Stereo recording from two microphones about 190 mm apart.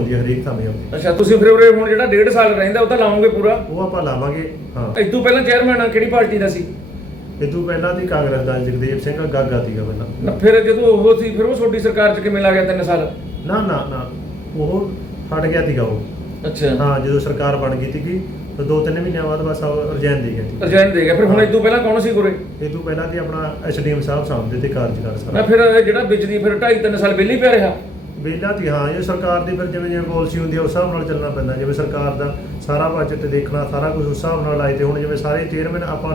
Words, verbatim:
ਹਰੇਕ ਥਾਂ ਤੇ। ਅੱਛਾ, ਤੁਸੀਂ ਫਿਰ ਉਰੇ ਹੁਣ ਜਿਹੜਾ ਡੇਢ ਸਾਲ ਰਹਿੰਦਾ ਉਹ ਤਾਂ ਲਾਓਗੇ ਪੂਰਾ? ਉਹ ਆਪਾਂ ਲਾਵਾਂਗੇ, ਹਾਂ। ਇਸ ਤੋਂ ਪਹਿਲਾਂ ਚੇਅਰਮੈਨ ਕਿਹੜੀ ਪਾਰਟੀ ਦਾ ਸੀ? ਇਹ ਤੋਂ ਪਹਿਲਾਂ ਦੀ ਕਾਂਗਰਸ ਦਾ ਜਗਦੇਵ ਸਿੰਘ ਗਾਗਾ ਸੀਗਾ ਪਹਿਲਾਂ। ਫਿਰ ਜਦੋਂ ਉਹ ਸੀ ਫਿਰ ਉਹ ਤੁਹਾਡੀ ਸਰਕਾਰ 'ਚ ਕਿਵੇਂ ਲੱਗ ਗਿਆ ਤਿੰਨ ਸਾਲ? ਨਾ ਨਾ ਨਾ ਉਹ ਹਟ ਗਿਆ ਸੀਗਾ ਉਹ। ਅੱਛਾ, ਹਾਂ। ਜਦੋਂ ਸਰਕਾਰ ਬਣ ਗਈ ਸੀਗੀ ਤਾਂ ਦੋ ਤਿੰਨ ਮਹੀਨਿਆਂ ਬਾਅਦ ਬਸ ਰਿਜ਼ਾਈਨ ਦੇ ਗਿਆ ਸੀ। ਰਿਜ਼ਾਈਨ ਦੇ ਗਿਆ। ਫਿਰ ਹੁਣ ਇਸ ਤੋਂ ਪਹਿਲਾਂ ਕੌਣ ਸੀ ਗੁਰੇ? ਇਹ ਤੋਂ ਪਹਿਲਾਂ ਤੇ ਆਪਣਾ ਐਸ ਡੀ ਐਮ ਸਾਹਿਬ ਸਾਹਮਣੇ ਤੇ ਕਾਰਜਕਾਰ ਸਾਰਾ। ਫਿਰ ਜਿਹੜਾ ਬਿਜਲੀ ਫਿਰ ਢਾਈ ਤਿੰਨ ਸਾਲ ਵਿਹਲੀ ਪਿਆ ਰਿਹਾ? ਵਿਹਲਾ ਸੀ, ਹਾਂ। ਇਹ ਸਰਕਾਰ ਦੀ ਫਿਰ ਜਿਵੇਂ ਜਿਵੇਂ ਪਾਲਿਸੀ ਹੁੰਦੀ ਹੈ ਉਸ ਹਿਸਾਬ ਨਾਲ ਚੱਲਣਾ ਪੈਂਦਾ। ਜਿਵੇਂ ਸਰਕਾਰ ਦਾ ਸਾਰਾ ਬਜਟ ਦੇਖਣਾ, ਸਾਰਾ ਕੁਝ ਉਸ ਹਿਸਾਬ ਨਾਲ ਲਾਏ। ਤੇ ਹੁਣ ਜਿਵੇਂ ਸਾਰੇ ਚੇਅਰਮੈਨ ਆਪਾਂ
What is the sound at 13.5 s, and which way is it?
A man's voice, 20° left (ahead or behind).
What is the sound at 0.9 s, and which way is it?
A man's voice, 10° right (ahead or behind).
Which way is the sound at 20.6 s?
10° right (ahead or behind).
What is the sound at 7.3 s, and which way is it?
A man's voice, 15° left (ahead or behind).